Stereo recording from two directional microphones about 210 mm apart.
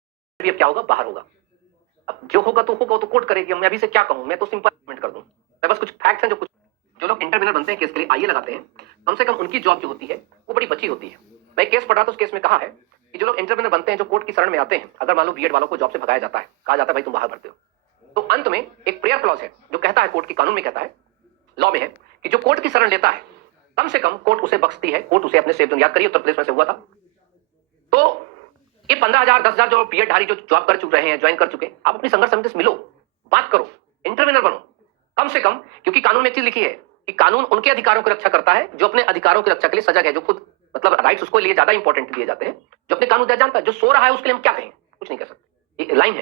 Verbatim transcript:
अब क्या होगा, बाहर होगा। अब जो होगा तो होगा, तो कोर्ट करेगी। मैं अभी से क्या कहूं, मैं तो सिंपल कमेंट कर दूं। मैं बस कुछ फैक्ट्स हैं जो कुछ जो लोग इंटरव्यूनर बनते हैं केस के लिए, आईए लगाते हैं, कम से कम उनकी जॉब जो होती है वो बड़ी बची होती है। मैं केस पढ़ रहा था, उस केस में कहा है कि जो लोग इंटरव्यूनर बनते हैं, जो कोर्ट की शरण में आते हैं, अगर मान लो बीएड वालों को जॉब से भगाया जाता है, कहा जाता है भाई तुम बाहर भरते हो, तो अंत में एक प्रेयर क्लॉज है जो कहता है, कोर्ट के कानून में कहता है, लॉ में है कि जो कोर्ट की शरण लेता है, कम से कम कोर्ट उसे बख्शती है, कोर्ट उसे अपने सेफ जोन, याद करिए उत्तर प्रदेश में से हुआ था। तो ये पंद्रह हजार दस हजार जो बीएड धारी जो जॉब कर चुके हैं, ज्वाइन कर चुके, आप अपनी संघर्ष समिति से मिलो, बात करो, इंटरव्यूनर बनो कम से कम, क्योंकि कानून में एक चीज लिखी है कि कानून उनके अधिकारों की रक्षा करता है जो अपने अधिकारों की रक्षा के लिए सजग है, जो खुद मतलब राइट्स उसको लिए ज्यादा इंपॉर्टेंट दिए जाते हैं, जो अपने कानून जानता है। जो सो रहा है उसके लिए हम क्या कहें, कुछ नहीं कह सकते, ये लाइन है।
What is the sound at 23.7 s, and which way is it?
Speech, 50° right (ahead or behind).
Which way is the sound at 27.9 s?
50° right (ahead or behind).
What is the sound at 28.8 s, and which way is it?
Speech, 50° right (ahead or behind).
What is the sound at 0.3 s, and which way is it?
Speech, 45° right (ahead or behind).